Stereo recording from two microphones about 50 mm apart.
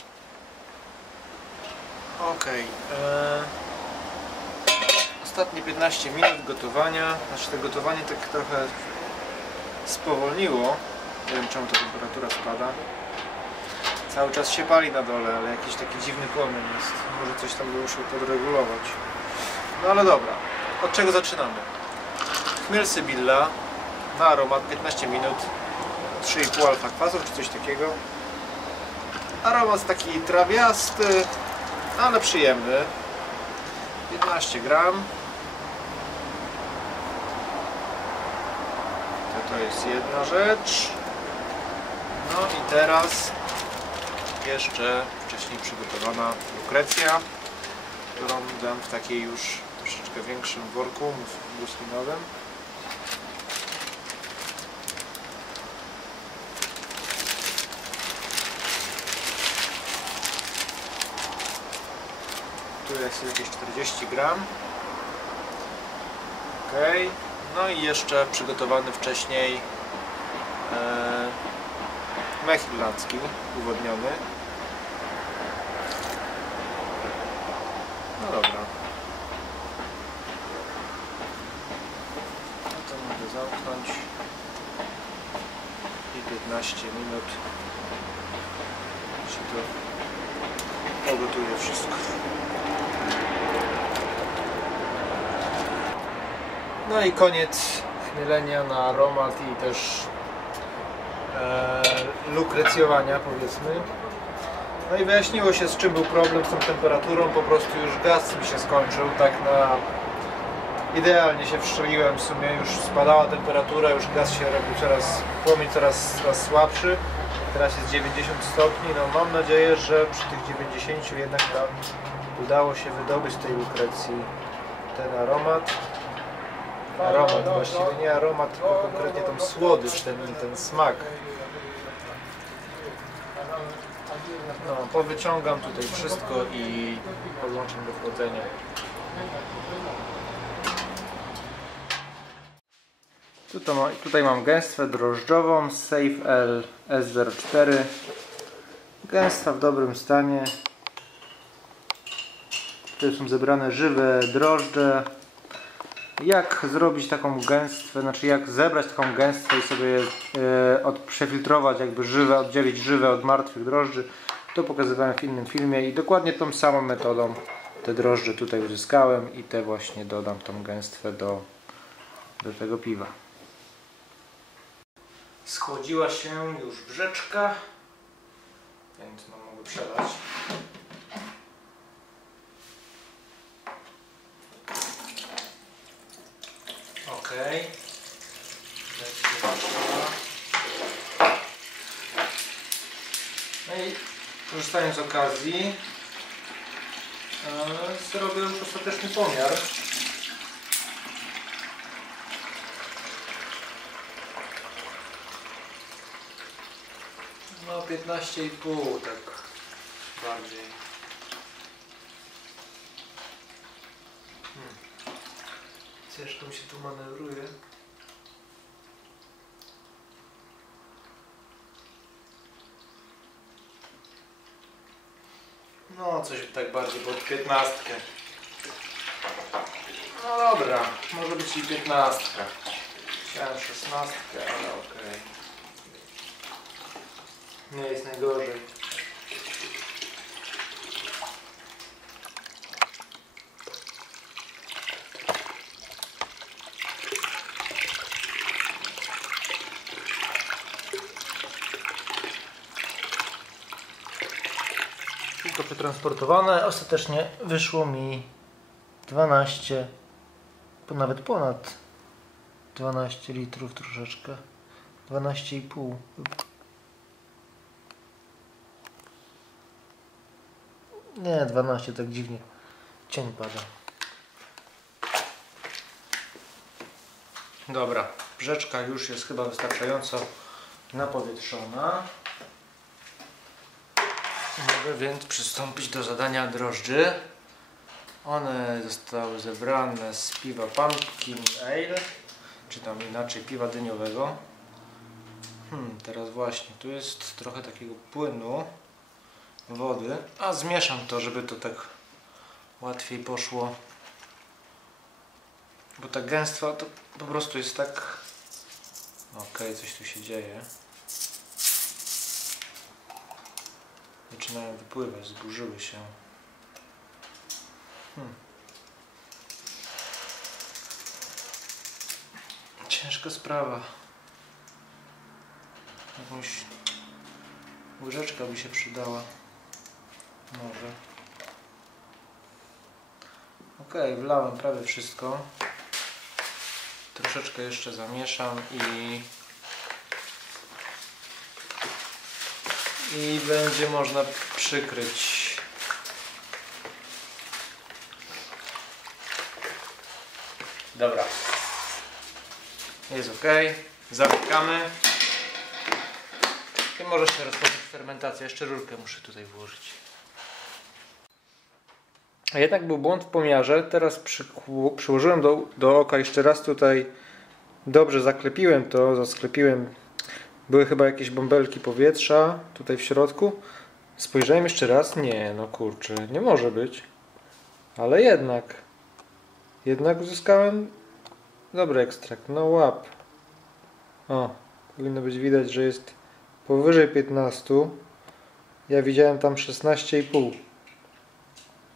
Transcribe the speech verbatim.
Okej. Okay, ostatnie piętnaście minut gotowania. Znaczy to gotowanie tak trochę spowolniło. Nie wiem czemu ta temperatura spada. Cały czas się pali na dole, ale jakiś taki dziwny płomień jest. Może coś tam by musiał podregulować. No ale dobra. Od czego zaczynamy? Chmiel Sybilla na aromat piętnaście minut. trzy i pół alfa kwasu czy coś takiego. Aromat taki trawiasty, ale przyjemny. piętnaście gram. To, to jest jedna rzecz. No i teraz jeszcze wcześniej przygotowana lukrecja, którą dam w takiej już troszeczkę większym worku muslinowym. Tu jest jakieś czterdzieści gram. Ok. No i jeszcze przygotowany wcześniej e, mech irlandzki uwodniony. No dobra. No to mogę zamknąć i piętnaście minut się to pogotuje wszystko. No i koniec chmielenia na aromat i też e, lukrecjowania, powiedzmy. No i wyjaśniło się, z czym był problem z tą temperaturą. Po prostu już gaz mi się skończył, tak na idealnie się wstrzeliłem w sumie, już spadała temperatura, już gaz się robił coraz, płomień coraz, coraz słabszy. Teraz jest dziewięćdziesiąt stopni, no mam nadzieję, że przy tych dziewięćdziesięciu jednak tam udało się wydobyć z tej lukrecji ten aromat. Aromat, właściwie nie aromat, tylko konkretnie tą słodycz, ten, ten smak. No, powyciągam tutaj wszystko i podłączam do chłodzenia. Tutaj, ma, tutaj mam gęstwę drożdżową Safe L S zero cztery. Gęstwa w dobrym stanie. Tutaj są zebrane żywe drożdże. Jak zrobić taką gęstwę, znaczy jak zebrać taką gęstwę i sobie e, od, przefiltrować, jakby żywe, oddzielić żywe od martwych drożdży, to pokazywałem w innym filmie i dokładnie tą samą metodą te drożdże tutaj uzyskałem i te właśnie dodam tą gęstwę do, do tego piwa. Schłodziła się już brzeczka, więc no, mogę przelać. Okej, no i korzystając z okazji e, zrobię już ostateczny pomiar. No piętnaście i pół, tak bardziej. Hmm. Ciężko mi się tu manewruje. No, coś tak bardziej pod piętnastkę. No dobra, może być i piętnastka. Chciałem szesnastkę, ale okej. Okay. Nie jest najgorzej. Tylko przetransportowane. Ostatecznie wyszło mi dwanaście, nawet ponad dwanaście litrów troszeczkę. dwanaście i pół. Nie, dwanaście, tak dziwnie. Cień pada. Dobra, brzeczka już jest chyba wystarczająco napowietrzona. Mogę więc przystąpić do zadania drożdży. One zostały zebrane z piwa Pumpkin Ale, czy tam inaczej piwa dyniowego. Hmm, teraz właśnie, tu jest trochę takiego płynu, wody, a zmieszam to, żeby to tak łatwiej poszło, bo ta gęstwa to po prostu jest tak... Okej, okay, coś tu się dzieje. Zaczynają wypływać, zburzyły się. Hmm. Ciężka sprawa. Jakąś łyżeczka by się przydała. Może. Ok, wlałem prawie wszystko. Troszeczkę jeszcze zamieszam i i będzie można przykryć. Dobra. Jest ok. Zamykamy. I może się rozpocząć fermentacja. Jeszcze rurkę muszę tutaj włożyć. A jednak był błąd w pomiarze. Teraz przy, przyłożyłem do, do oka jeszcze raz tutaj. Dobrze zaklepiłem to. Zasklepiłem. Były chyba jakieś bąbelki powietrza tutaj w środku. Spojrzałem jeszcze raz. Nie, no kurczę, nie może być. Ale jednak. Jednak uzyskałem dobry ekstrakt. No łap. O, powinno być widać, że jest powyżej piętnastu. Ja widziałem tam szesnaście i pół.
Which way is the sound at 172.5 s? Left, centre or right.
Left.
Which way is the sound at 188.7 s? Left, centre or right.
Centre.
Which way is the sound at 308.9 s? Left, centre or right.
Centre.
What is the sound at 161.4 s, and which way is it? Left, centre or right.
A man's voice, left.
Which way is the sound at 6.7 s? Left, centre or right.
Centre.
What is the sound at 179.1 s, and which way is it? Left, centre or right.
Speech, centre.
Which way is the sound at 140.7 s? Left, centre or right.
Centre.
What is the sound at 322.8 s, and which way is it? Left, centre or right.
Speech, centre.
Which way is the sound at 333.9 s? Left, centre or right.
Centre.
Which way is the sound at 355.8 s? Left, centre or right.
Centre.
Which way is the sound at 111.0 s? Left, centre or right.
Centre.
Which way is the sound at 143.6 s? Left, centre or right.
Centre.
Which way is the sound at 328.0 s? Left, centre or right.
Centre.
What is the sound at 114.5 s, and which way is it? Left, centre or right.
Speech, left.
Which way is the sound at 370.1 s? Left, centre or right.
Left.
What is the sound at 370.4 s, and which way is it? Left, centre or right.
A man's voice, left.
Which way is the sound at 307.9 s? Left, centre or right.
Centre.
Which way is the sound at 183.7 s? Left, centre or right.
Centre.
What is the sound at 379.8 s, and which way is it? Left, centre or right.
Speech, centre.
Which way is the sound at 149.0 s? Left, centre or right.
Centre.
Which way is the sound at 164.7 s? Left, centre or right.
Left.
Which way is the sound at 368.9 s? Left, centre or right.
Left.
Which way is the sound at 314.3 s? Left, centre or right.
Centre.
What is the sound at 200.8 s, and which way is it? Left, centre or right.
Water, centre.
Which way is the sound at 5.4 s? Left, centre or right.
Centre.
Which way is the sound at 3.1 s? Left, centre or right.
Centre.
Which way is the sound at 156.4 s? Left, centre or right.
Left.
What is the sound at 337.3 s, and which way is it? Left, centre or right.
Speech, centre.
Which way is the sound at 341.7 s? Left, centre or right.
Centre.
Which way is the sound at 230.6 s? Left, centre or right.
Centre.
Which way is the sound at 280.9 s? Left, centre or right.
Centre.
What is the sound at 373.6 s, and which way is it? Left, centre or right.
Speech, centre.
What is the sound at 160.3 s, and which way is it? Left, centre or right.
Speech, left.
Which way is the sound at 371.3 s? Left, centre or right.
Centre.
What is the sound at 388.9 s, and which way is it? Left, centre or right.
Speech, centre.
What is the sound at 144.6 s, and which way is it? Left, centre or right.
Speech, left.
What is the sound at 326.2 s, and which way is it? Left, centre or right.
Speech, centre.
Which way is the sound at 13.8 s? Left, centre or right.
Centre.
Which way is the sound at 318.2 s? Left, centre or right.
Centre.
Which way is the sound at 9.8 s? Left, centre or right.
Centre.